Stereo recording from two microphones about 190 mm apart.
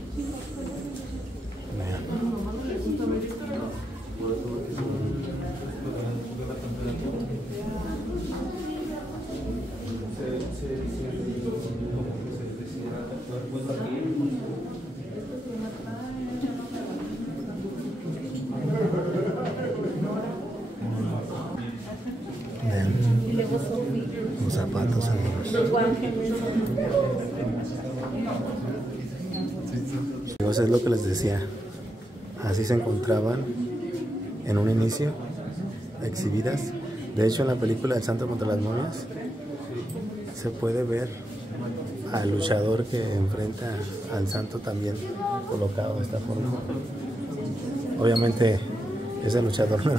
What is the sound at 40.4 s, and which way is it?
Speech, 15° right (ahead or behind).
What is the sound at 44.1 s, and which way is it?
Speech, 20° right (ahead or behind).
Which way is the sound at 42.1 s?
25° right (ahead or behind).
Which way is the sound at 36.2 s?
20° right (ahead or behind).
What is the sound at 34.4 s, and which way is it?
Speech, 15° right (ahead or behind).